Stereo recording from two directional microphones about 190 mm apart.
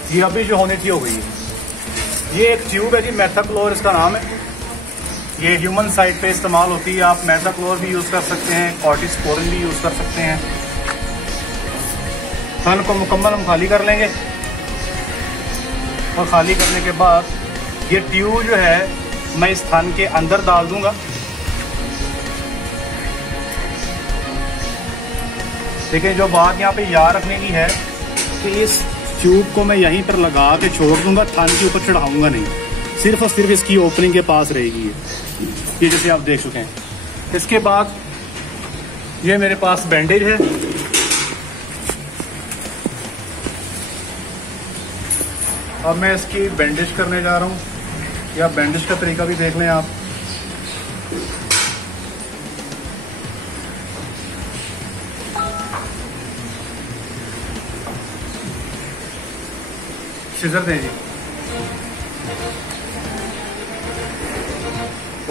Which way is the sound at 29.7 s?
45° left (ahead or behind).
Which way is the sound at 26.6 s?
5° left (ahead or behind).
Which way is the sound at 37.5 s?
10° left (ahead or behind).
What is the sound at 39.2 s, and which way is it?
A man's voice, 5° left (ahead or behind).